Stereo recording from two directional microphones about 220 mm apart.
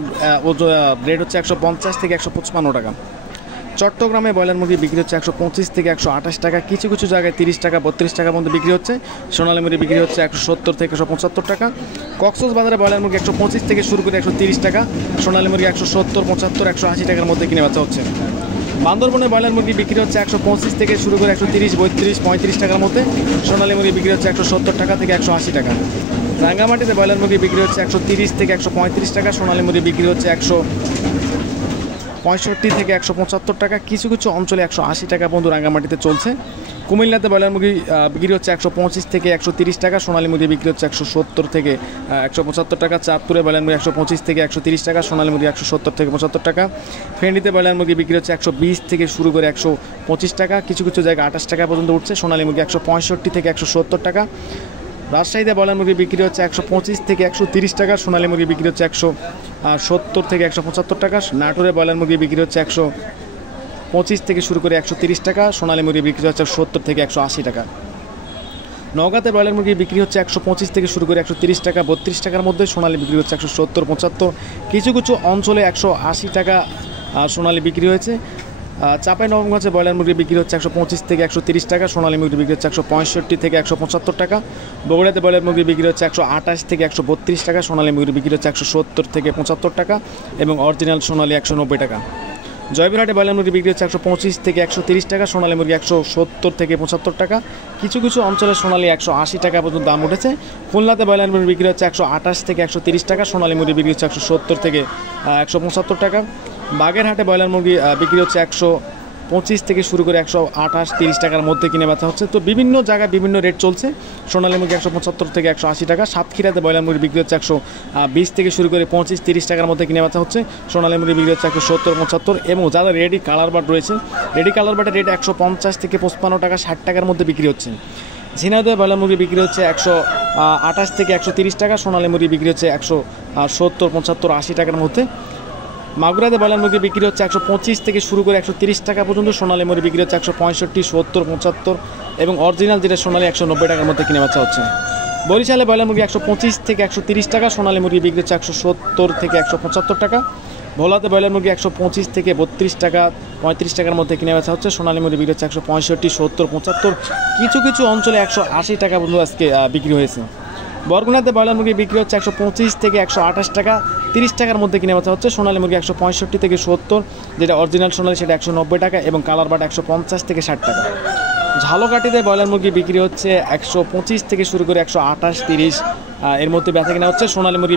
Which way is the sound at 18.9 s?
35° right (ahead or behind).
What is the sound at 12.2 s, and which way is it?
Speech, 45° right (ahead or behind).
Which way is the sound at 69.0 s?
40° right (ahead or behind).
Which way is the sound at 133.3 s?
35° right (ahead or behind).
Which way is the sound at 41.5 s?
45° right (ahead or behind).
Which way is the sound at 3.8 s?
45° right (ahead or behind).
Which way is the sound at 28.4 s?
45° right (ahead or behind).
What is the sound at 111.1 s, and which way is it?
Speech, 35° right (ahead or behind).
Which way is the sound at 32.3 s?
40° right (ahead or behind).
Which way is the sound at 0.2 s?
40° right (ahead or behind).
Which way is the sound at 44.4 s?
45° right (ahead or behind).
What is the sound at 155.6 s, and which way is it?
A man's voice, 30° right (ahead or behind).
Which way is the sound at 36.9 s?
40° right (ahead or behind).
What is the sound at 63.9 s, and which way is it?
Speech, 35° right (ahead or behind).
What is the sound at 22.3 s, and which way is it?
Speech, 45° right (ahead or behind).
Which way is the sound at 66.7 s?
35° right (ahead or behind).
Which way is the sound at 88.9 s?
40° right (ahead or behind).